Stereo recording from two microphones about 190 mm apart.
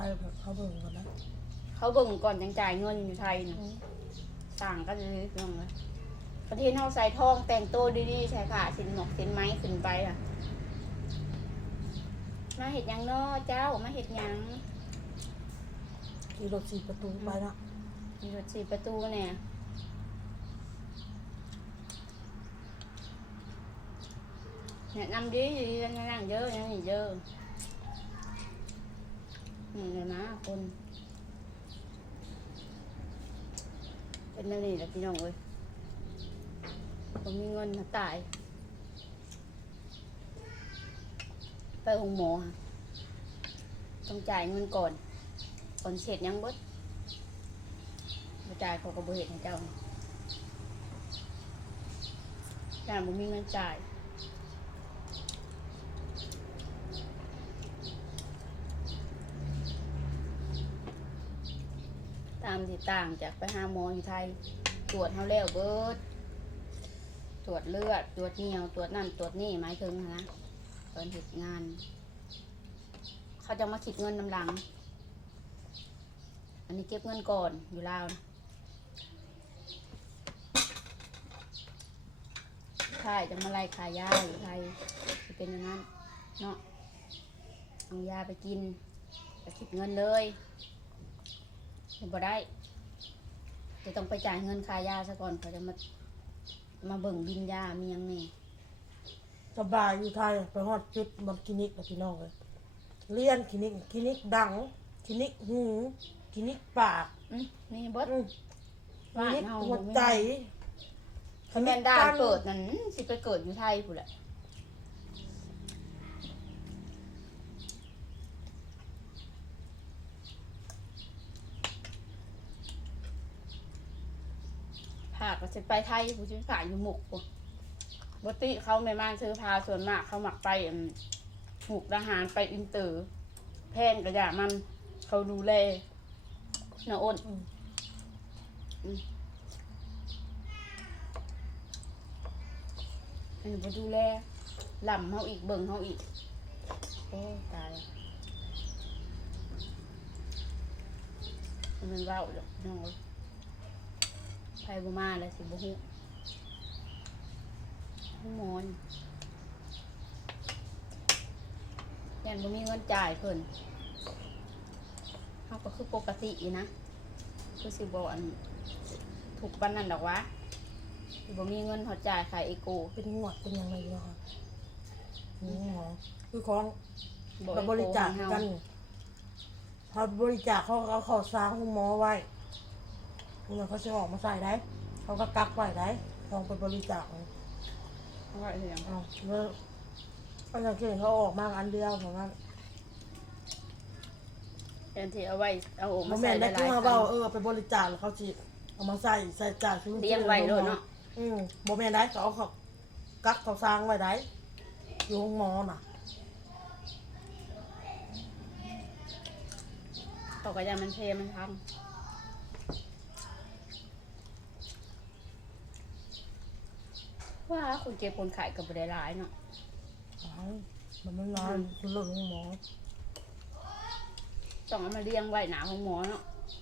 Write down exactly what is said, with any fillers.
เขาเบิ่งก่อนนะเขาเบิ่งก่อนยังจ่ายเงินอยู่ไทยนะต่างกันเลยเรื่องเลยประเทศเขาใส่ทองแต่งตัวดีๆใช่ค่ะสินหนกสินไม้ขึ้นไปค่ะมาเห็ดยังเนาะเจ้ามาเห็ดยังขี่รถสี่ประตูไปนะขี่รถสี่ประตูเนี่ยเนี่ยนำดีดีนั่งเยอะนั่งเยอะนี่เลยนะคนเป็นนั่นนี่แหละพี่น้องเอ้ยผมมีเงินตายไปหงหมอต้องจ่ายเงินก่อนก่อนเสร็จยังเบิดมาจ่ายเขาก็บริเหตุให้เจ้าแต่ผมมีเงินจ่ายตามที่ต่างจากไปหาหมออยู่ไทยตรวจเขาแล้วเบิดตรวจเลือดตรวจเหนียวตรวจนั่นตรวจนี่หมายถึงนะตอนเหตุงานเขาจะมาคิดเงินนำหลังอันนี้เก็บเงินก่อนอยู่ลาวนะใช่จะมาไล่ขายยาอยู่ไทยจะเป็นอย่างนั้นเนาะเอายาไปกินไปคิดเงินเลยบ่ได้จะต้องไปจ่ายเงินค่ายาซะก่อนเขาจะมามาเบิ่งบินยามียังไงสบายอยู่ไทยไปฮอดจุดบนคลินิกกับพี่น้องเลยเรียนคลินิกคลินิกดังคลินิกหูคลินิกปากนี่เบิดคลินิกหัวใจคลินิกด้านเกิดนั่นสิไปเกิดอยู่ไทยพุ่นแหละหากจะไปไทยผู้ชิ้นขายอยู่หมกปปกติเขาไม่มาซื้อพาส่วนมากเขาหมักไปหมูกอาหารไปอินเตอร์แพงกระยามันเขาดูแลน่าอ้นอันนี้มาดูแลหล่ำเขาอีกเบิ่งเขาอีกโอ้ตายมันเล่าหรอกน้องไปบ่มาแล้วสิบ่ฮู้ฮู้มอนยันบ่มีเงินจ่ายเพิ่นเฮาก็คือปกติอีนะคือสิบ่อันถูกปานนั้นดอกวะสิบ่มีเงินเฮาจ่ายขายเอโกเป็นงวดเป็นยังไงเนาะนี่หรอคือของบริจาคกันเฮาบริจาคเขาเอาข้าวสารของหมอไว้เงินเขาจะออกมาใส่ได้เขาก็กักไว้ได้ลองไปบริจาคเอาไว้เสียงเอาเมื่อเขาจะเก่งเขาออกมาอันเดียวของนั้นเอ็นทีเอาไว้เอาออกมาใส่ได้หลายครั้งเออไปบริจาคแล้วเขาจีเอามาใส่ใส่จ่ายซื้อเลี้ยงไว้เลยเนาะอืมโมเมนได้เขาเขากักเขาสร้างไว้ได้อยู่ห้องหมอน่ะตกกระยามันเทมันทำว่าคนเจ็บคนไข้กับได้หลายเนาะมันไม่ร้ายคนเลิกของหมอต้องเอามาเลี้ยงไว้หนาของหมอเนาะ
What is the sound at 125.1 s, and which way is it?
A woman's voice, 10° left (ahead or behind).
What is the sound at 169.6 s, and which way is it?
A woman's voice, 15° left (ahead or behind).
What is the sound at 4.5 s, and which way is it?
A woman's voice, 15° left (ahead or behind).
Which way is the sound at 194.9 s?
10° left (ahead or behind).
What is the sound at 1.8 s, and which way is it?
A woman's voice, 10° left (ahead or behind).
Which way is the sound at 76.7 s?
15° left (ahead or behind).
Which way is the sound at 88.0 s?
15° left (ahead or behind).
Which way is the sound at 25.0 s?
10° left (ahead or behind).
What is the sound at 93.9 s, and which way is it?
A woman's voice, 15° left (ahead or behind).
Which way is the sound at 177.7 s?
15° right (ahead or behind).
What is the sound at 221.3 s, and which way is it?
Speech, 20° right (ahead or behind).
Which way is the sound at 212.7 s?
10° right (ahead or behind).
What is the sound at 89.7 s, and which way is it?
A woman's voice, 10° left (ahead or behind).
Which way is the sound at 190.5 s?
15° right (ahead or behind).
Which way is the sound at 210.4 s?
10° left (ahead or behind).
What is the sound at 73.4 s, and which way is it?
A woman's voice, 15° left (ahead or behind).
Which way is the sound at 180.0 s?
15° right (ahead or behind).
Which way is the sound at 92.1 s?
15° left (ahead or behind).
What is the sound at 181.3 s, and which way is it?
Speech, 15° right (ahead or behind).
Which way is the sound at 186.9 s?
15° right (ahead or behind).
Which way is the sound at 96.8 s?
15° left (ahead or behind).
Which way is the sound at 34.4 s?
10° left (ahead or behind).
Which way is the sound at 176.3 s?
15° right (ahead or behind).